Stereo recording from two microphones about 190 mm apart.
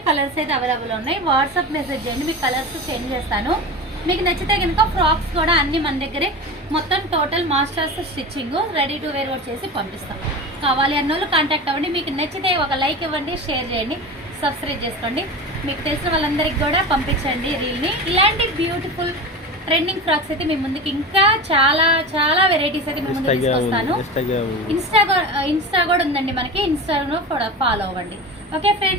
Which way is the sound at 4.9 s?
30° right (ahead or behind).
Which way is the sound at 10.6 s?
30° right (ahead or behind).